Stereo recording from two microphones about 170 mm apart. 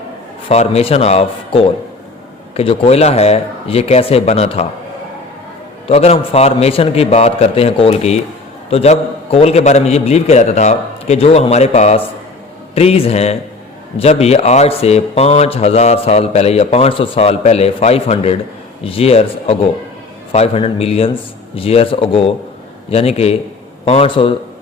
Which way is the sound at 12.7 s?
35° left (ahead or behind).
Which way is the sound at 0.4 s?
40° left (ahead or behind).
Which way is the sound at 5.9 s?
35° left (ahead or behind).